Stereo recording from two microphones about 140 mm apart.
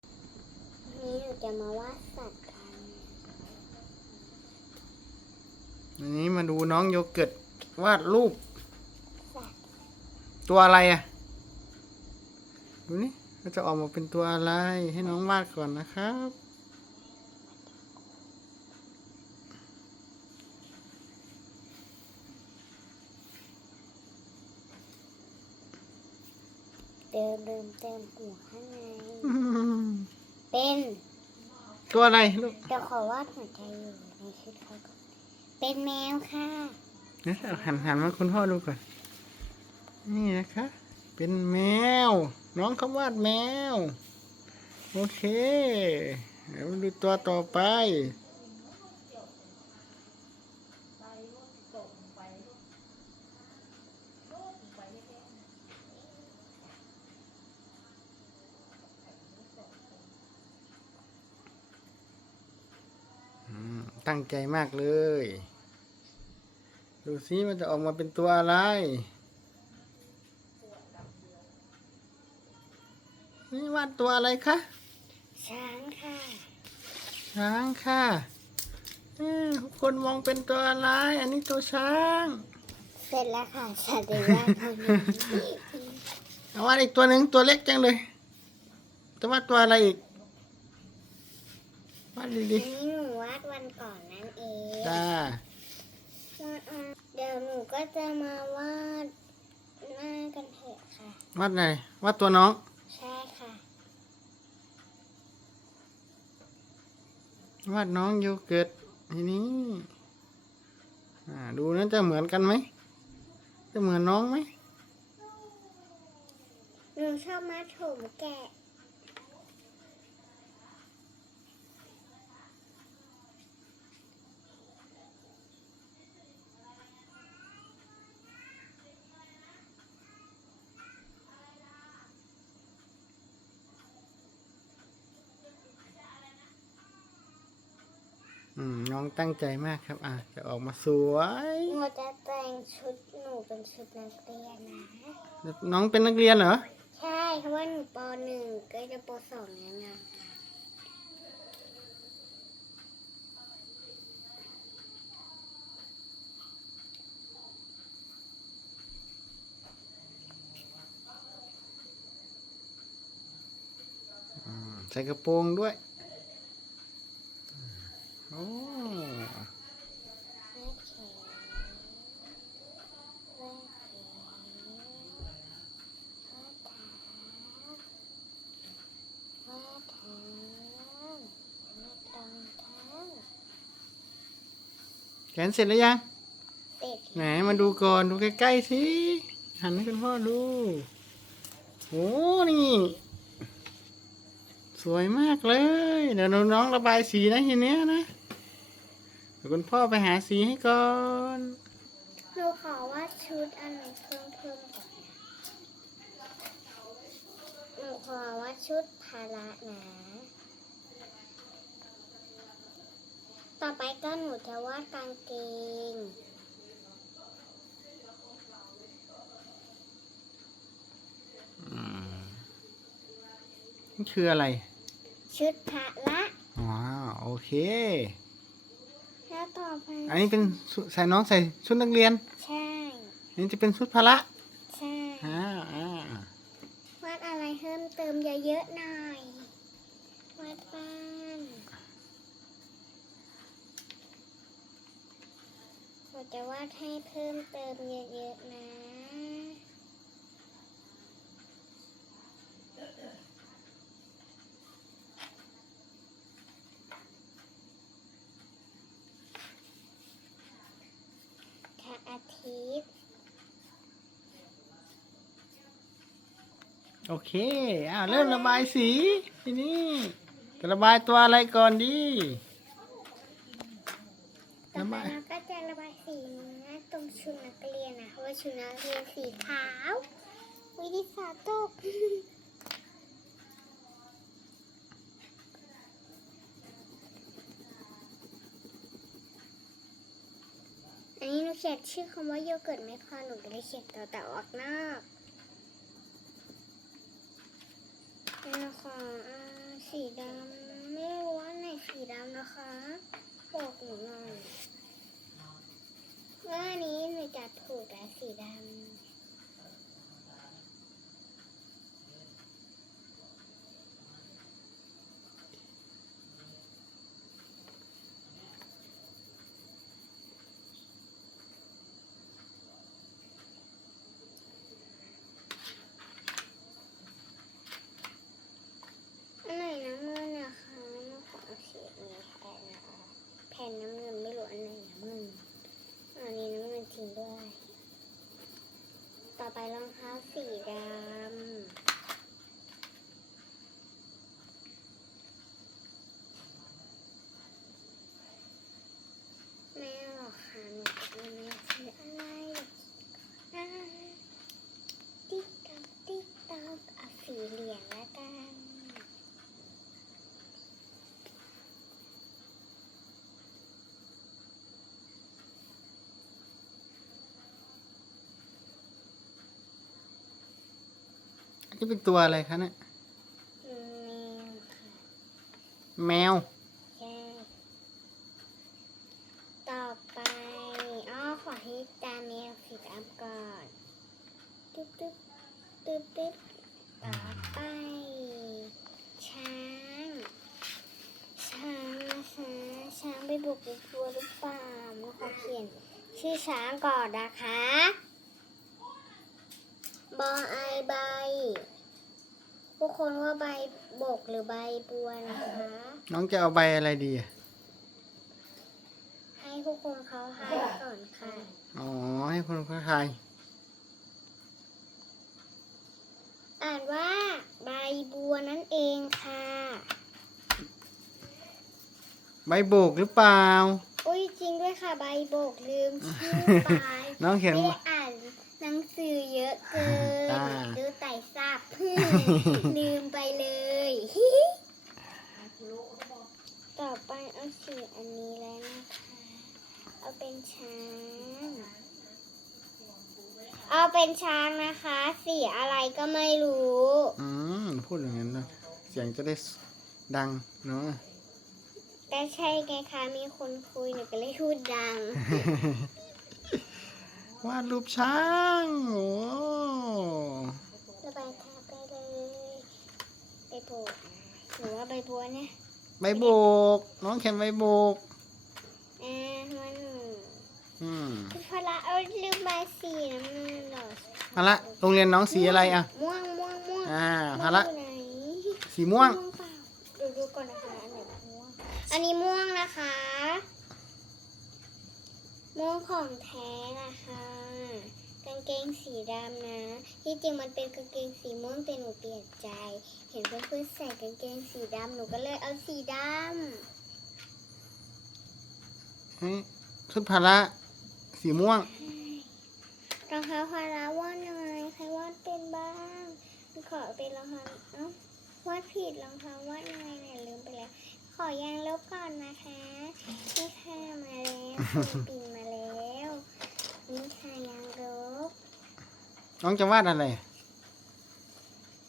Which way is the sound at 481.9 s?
5° right (ahead or behind).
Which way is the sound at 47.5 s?
5° right (ahead or behind).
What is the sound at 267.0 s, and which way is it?
A woman's voice, 5° right (ahead or behind).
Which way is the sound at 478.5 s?
5° right (ahead or behind).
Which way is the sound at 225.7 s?
15° left (ahead or behind).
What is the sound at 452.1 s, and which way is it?
A child's voice, 5° right (ahead or behind).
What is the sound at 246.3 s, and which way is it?
Speech, centre (ahead or behind).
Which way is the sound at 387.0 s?
5° right (ahead or behind).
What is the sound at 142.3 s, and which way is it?
Child singing, 10° right (ahead or behind).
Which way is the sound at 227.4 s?
20° right (ahead or behind).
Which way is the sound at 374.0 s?
10° right (ahead or behind).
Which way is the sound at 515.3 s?
5° right (ahead or behind).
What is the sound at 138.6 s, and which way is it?
Speech, 5° right (ahead or behind).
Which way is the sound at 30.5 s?
10° right (ahead or behind).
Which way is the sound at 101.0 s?
5° right (ahead or behind).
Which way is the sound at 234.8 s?
5° left (ahead or behind).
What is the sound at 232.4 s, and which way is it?
Child singing, 15° left (ahead or behind).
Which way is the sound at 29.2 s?
Centre (ahead or behind).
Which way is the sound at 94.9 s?
5° right (ahead or behind).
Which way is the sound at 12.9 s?
5° right (ahead or behind).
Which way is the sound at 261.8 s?
Centre (ahead or behind).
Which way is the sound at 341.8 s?
Centre (ahead or behind).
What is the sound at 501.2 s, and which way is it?
Cricket, centre (ahead or behind).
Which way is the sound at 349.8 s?
10° right (ahead or behind).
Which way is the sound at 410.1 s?
5° right (ahead or behind).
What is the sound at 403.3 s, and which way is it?
A child's voice, centre (ahead or behind).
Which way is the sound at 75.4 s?
5° right (ahead or behind).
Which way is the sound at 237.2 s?
Centre (ahead or behind).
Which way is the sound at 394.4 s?
5° left (ahead or behind).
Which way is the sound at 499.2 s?
Centre (ahead or behind).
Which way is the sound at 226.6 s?
15° right (ahead or behind).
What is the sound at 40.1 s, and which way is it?
Speech, 5° left (ahead or behind).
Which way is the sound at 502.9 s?
5° right (ahead or behind).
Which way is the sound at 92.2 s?
5° right (ahead or behind).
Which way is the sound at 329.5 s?
5° right (ahead or behind).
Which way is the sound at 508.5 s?
10° right (ahead or behind).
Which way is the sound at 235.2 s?
10° right (ahead or behind).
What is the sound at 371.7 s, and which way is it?
Speech, 5° right (ahead or behind).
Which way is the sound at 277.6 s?
10° right (ahead or behind).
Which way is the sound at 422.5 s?
5° right (ahead or behind).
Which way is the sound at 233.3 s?
20° right (ahead or behind).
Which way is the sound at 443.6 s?
5° right (ahead or behind).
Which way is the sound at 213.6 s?
10° right (ahead or behind).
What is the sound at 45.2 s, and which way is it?
Speech, 10° right (ahead or behind).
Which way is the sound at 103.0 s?
5° right (ahead or behind).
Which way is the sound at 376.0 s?
5° right (ahead or behind).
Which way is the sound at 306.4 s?
10° right (ahead or behind).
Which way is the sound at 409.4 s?
10° right (ahead or behind).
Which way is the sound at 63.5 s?
Centre (ahead or behind).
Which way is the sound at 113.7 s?
5° right (ahead or behind).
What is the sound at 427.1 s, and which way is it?
A child's voice, 5° right (ahead or behind).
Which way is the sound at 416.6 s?
5° right (ahead or behind).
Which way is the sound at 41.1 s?
25° left (ahead or behind).